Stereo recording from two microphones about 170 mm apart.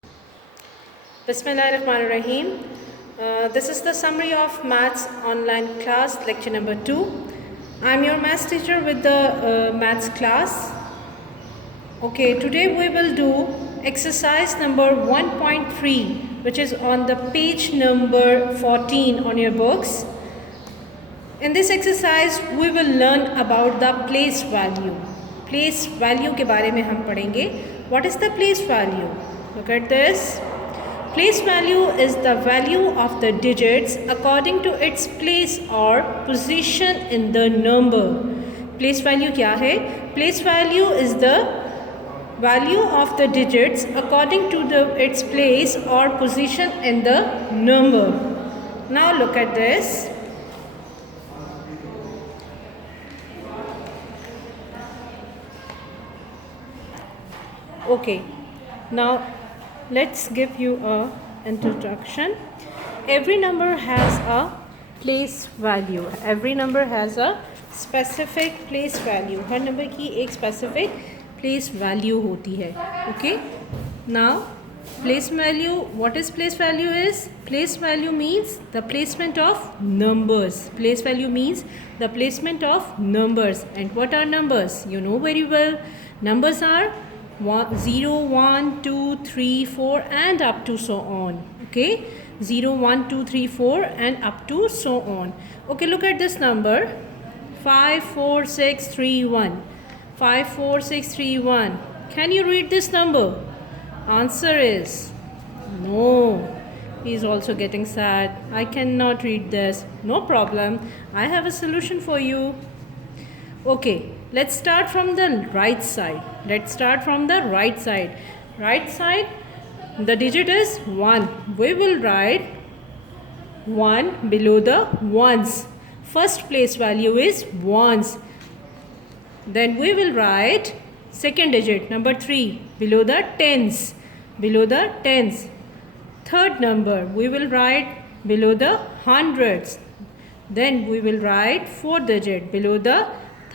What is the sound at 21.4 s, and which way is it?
Speech, 55° left (ahead or behind).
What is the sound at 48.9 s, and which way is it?
A woman's voice, 55° left (ahead or behind).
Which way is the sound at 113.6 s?
55° left (ahead or behind).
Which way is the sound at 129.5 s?
55° left (ahead or behind).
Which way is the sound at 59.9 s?
40° left (ahead or behind).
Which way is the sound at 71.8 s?
50° left (ahead or behind).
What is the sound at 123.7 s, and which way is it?
A woman's voice, 45° left (ahead or behind).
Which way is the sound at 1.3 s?
50° left (ahead or behind).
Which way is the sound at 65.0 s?
20° left (ahead or behind).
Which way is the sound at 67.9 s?
45° left (ahead or behind).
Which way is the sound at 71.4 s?
55° left (ahead or behind).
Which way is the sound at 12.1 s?
55° left (ahead or behind).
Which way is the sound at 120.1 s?
50° left (ahead or behind).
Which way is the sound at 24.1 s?
50° left (ahead or behind).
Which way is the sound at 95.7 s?
50° left (ahead or behind).